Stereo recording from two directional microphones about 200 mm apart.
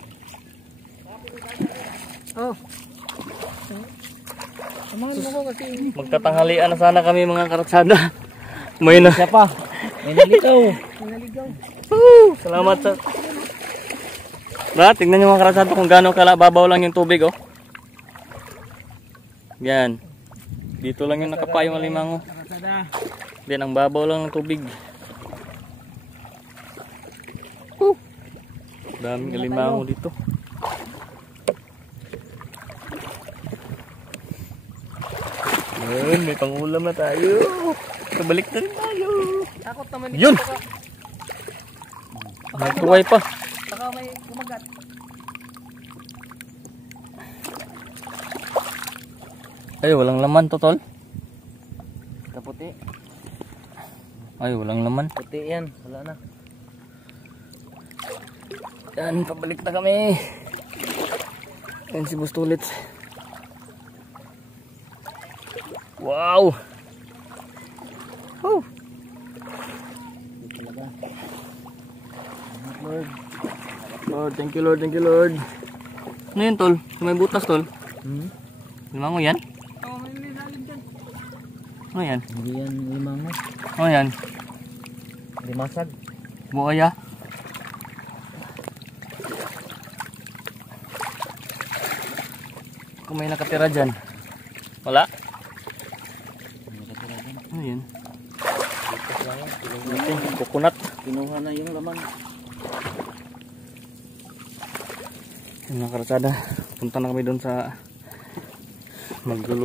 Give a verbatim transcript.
Oh. Samahan mo ko kasi magtatanghalian na sana kami mga karatsada. May na siya pa. May naligaw. May naligaw. Woo! Salamat sa. Ba, tingnan niyo mga karatsada kung gaano kalababaw lang yung tubig, oh. Yan. Dito lang yung nakapayong alimango. Yan ang babaw lang ng tubig. Woo! Daming alimango dito. Yun, may pangulam na tayo. Kabalik na rin tayo. Takot naman dito. Yun! May tuway pa. Baka may kumagat. Ay, walang laman to, tol. Kaputi. Ay, walang laman. Puti yan. Wala na. Yan, pabalik na kami. Yan si Bustulits. Wow! Woo! Lord. Lord, thank you Lord, thank you Lord. Ano yun, tol? May butas, tol? Hmm? Limango yan? Oo, may nilalim dyan. Ano yan? Hindi yan limango. Ano yan? Limasag. Buaya. Kung may nakatira dyan. Wala? Ano yun? Coconut. Kinuha na yung laman. Yung mga karatsada, punta na kami doon sa maglulo.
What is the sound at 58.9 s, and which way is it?
Speech, 5° right (ahead or behind).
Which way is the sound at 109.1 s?
35° right (ahead or behind).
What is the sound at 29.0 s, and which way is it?
Speech, 5° right (ahead or behind).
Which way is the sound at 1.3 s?
50° right (ahead or behind).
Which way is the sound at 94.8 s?
5° left (ahead or behind).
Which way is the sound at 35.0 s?
25° left (ahead or behind).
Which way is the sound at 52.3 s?
15° right (ahead or behind).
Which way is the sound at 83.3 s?
Centre (ahead or behind).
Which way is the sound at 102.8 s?
5° left (ahead or behind).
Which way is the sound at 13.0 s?
40° right (ahead or behind).